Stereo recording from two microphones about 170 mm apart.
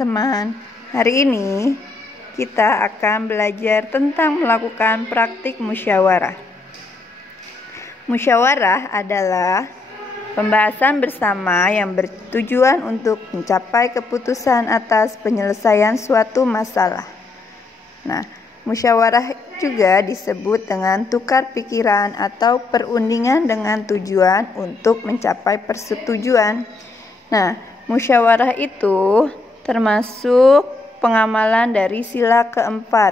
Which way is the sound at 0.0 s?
20° left (ahead or behind).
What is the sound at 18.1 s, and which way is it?
A woman's voice, 10° left (ahead or behind).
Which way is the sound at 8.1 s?
15° left (ahead or behind).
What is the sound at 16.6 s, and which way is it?
A woman's voice, 20° left (ahead or behind).